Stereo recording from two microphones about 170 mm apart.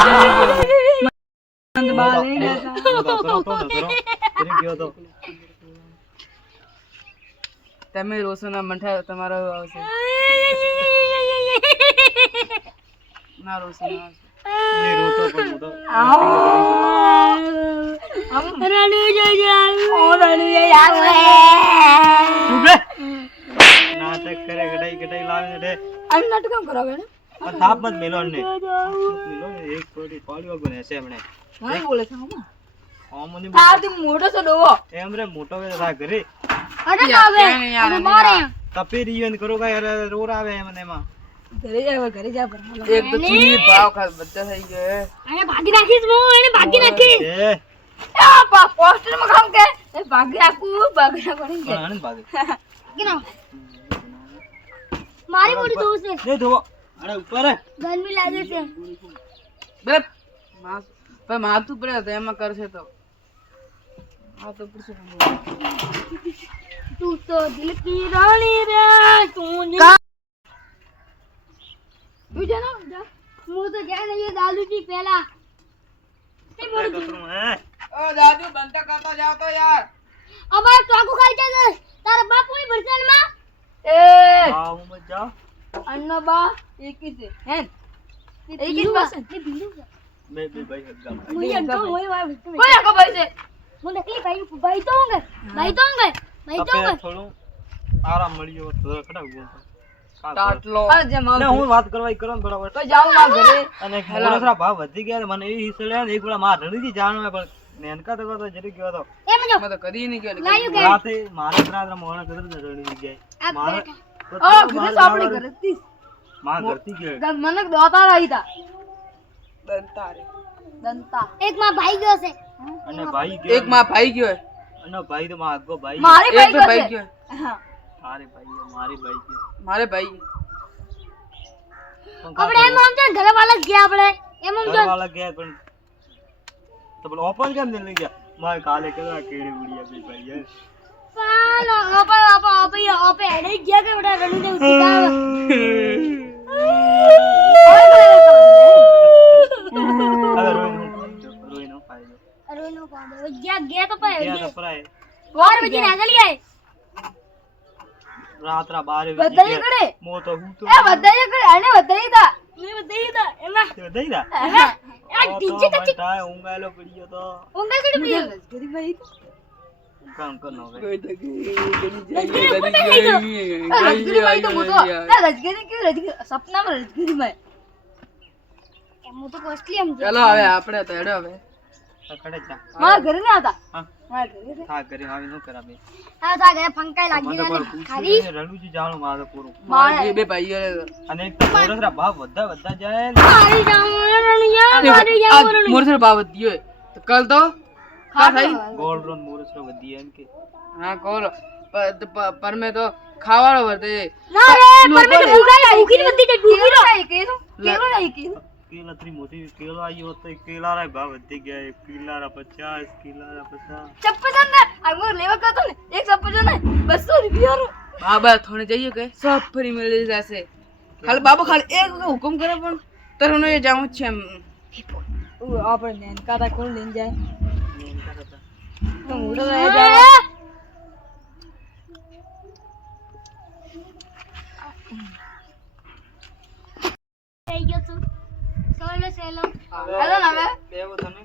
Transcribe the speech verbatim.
ਮੈਨੂੰ ਬਾਲ ਨਹੀਂ ਕਰਦਾ તમે રોસો ના મંઠા તમારો આવશે ના રોસો ના નહીં રોતો પણ હું તો આમ રાણી જઈ ઓ રાણી જઈ આવે ચૂપ રે નાટક કરે ગડાઈ ગડાઈ લાવે રે આ નાટક કેમ કરાવે ને આ થાપ મત મેલો ને મેલો ને એક થોડી પાળીઓ બને છે હમણે હા બોલે છે હમ હમ ની તાર મોટો છે ડોવો એમ રે મોટો વે રા ઘરે અરે આવે અરે મારે તપી રીયન કરો કે યાર રોર આવે મને માં ઘરે જાવ ઘરે જા પર એક તો ચીની ભાવ ખાસ બચ્ચા થઈ ગયો અરે ભાગી નાખીશ મો એને ભાગી નાખી આ પા પોસ્ટર માં કામ કે એ ભાગી નાખું ભાગી નાખણી કે આનંદ ભાગે ભાગી ના મારી મોટી દોસ્ત છે દે દો અરે ઉપર ગરમી લાગે છે બે માસ પર માથું પડે તો એમાં કરશે તો આ તો પૂછો तू तो दिल की रानी रे तूने तू जाना जा मु तो क्या नहीं ये दादू जी पहला ते बोल दो ओ दादू बनता करता जाओ तो यार अब आ चाकू खाई जा तारा बाप कोई बरसन में ए हां मत जा अन्ना बा एक ही से हैं एक ही बस ये भीड़ू मैं भी भाई हग्गा मुझे तो होए वाला कोई का भाई से मुझे नकली भाई भाई तो होंगे भाई तो होंगे ભાઈ તો થોડું આરામ મળ્યો તો કડા ઉભો તાટલો ને હું વાત કરવા કરો ને બરાબર તો જાવ ના ઘરે અને થોડા ભાવ વધી ગયા મને એ હિસ્સે લે એક વેળા માર રણીથી જાણવા પણ નેનકા તો તો જરી ગયો તો એમ જો મે તો કદી નહીં ગયો રાતે મારે રાત્રે મોણા કદર રણી ગયા મારે ઓ ઘરે સાપડી કરતી માં કરતી ગયો મને દોતા રહી તા દંતા રે દંતા એક માં ભાઈ ગયો છે અને ભાઈ ગયો એક માં ભાઈ ગયો ना भाई तो मार को भाई मारे भाई पे भाई क्यों हां मारे भाई मारे भाई क्यों मारे भाई આપણે એમ આમ તો ઘર વાળા ગયા આપણે એમ આમ ઘર વાળા ગયા પણ તો બોલ ઓપન કેમ નહીં ગયા માર કાલે કેવા કેડી ઉડિયા બે ભાઈ પાલો ઓપન ઓપન ઓપન ઓપન એડે ગયા કે બડા રણી ને ઉતીકા અરે રોઈ રોઈ નો ફાયદો રોનો પાડો ગયા ગયા તો પાય ગયા તો પરાય બાર બજે નાગલી આય રાત્રા બાર બજે બધાઈ કરે મો તો હું તો એ બધાઈ કરે અને બધાઈ દા મે બધાઈ દા એમાં બધાઈ દા આ ડીજે કચી ટાય ઊંગાલો પડ્યો તો ઊંગા કડી પડ્યો ગરી ભાઈ કામ કરનો ભાઈ ગરી ગરી ભાઈ તો મો તો ના રજગરી કે રજગરી સપના માં રજગરી ભાઈ મો તો કોસ્ટલી એમ ચલો હવે આપણે તો હેડો હવે खड़े जा मां घर नहीं आता हां मां घर था घर आवे नो करा बे आ था गए फंकाई लागी ना खाली रलू जी जानो मारो पूरो मार बे भाई अने एक मोरसरा भाव वधा वधा जाए मारी जाऊं रनिया मारी जाऊं मोरसरा भाव वधियो तो कल तो खा थाई गोल्ड रोन मोरसरा वधिया इनके हां गोल पर में तो खावाळो वधे ना रे पर में तो भूखा भूखी वधी जे भूखी रो केलो केलो नहीं केलो केला थरी मोटी केला आई होता है केला रा भाव वधी गया है केला रा पचास केला रा पचास छप्पन ने हमको लेवा का तो ने एक छप्पन ने बसो रुपया रो बाबा थोड़े जाइए के सब फ्री मिल जैसे खाली बाबा खाली एक हुकुम करे पण तरनो ये जाऊं छे ओ आपण ने का ता कोण लेन जाए तो मोटो रह जाए Yo tú solo solo. Hello, nave. Bebo tane.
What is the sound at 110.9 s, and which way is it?
A man's voice, 10° right (ahead or behind).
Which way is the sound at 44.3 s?
15° left (ahead or behind).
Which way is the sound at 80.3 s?
25° left (ahead or behind).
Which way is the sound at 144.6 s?
5° right (ahead or behind).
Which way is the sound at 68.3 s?
15° right (ahead or behind).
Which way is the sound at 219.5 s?
Centre (ahead or behind).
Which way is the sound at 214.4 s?
5° left (ahead or behind).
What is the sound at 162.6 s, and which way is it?
Speech, 10° left (ahead or behind).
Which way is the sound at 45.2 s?
35° right (ahead or behind).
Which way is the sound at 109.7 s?
Centre (ahead or behind).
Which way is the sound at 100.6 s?
5° left (ahead or behind).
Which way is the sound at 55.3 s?
10° right (ahead or behind).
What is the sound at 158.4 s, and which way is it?
A man's voice, 10° right (ahead or behind).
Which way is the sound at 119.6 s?
Centre (ahead or behind).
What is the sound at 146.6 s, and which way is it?
Howl, 10° left (ahead or behind).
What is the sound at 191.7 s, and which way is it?
A woman's voice, 10° right (ahead or behind).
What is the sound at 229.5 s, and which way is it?
Speech, 25° right (ahead or behind).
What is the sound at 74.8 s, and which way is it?
Speech, centre (ahead or behind).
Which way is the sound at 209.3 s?
5° right (ahead or behind).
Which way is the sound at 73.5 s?
10° left (ahead or behind).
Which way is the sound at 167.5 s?
15° left (ahead or behind).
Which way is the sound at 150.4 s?
10° right (ahead or behind).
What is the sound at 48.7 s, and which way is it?
Speech, centre (ahead or behind).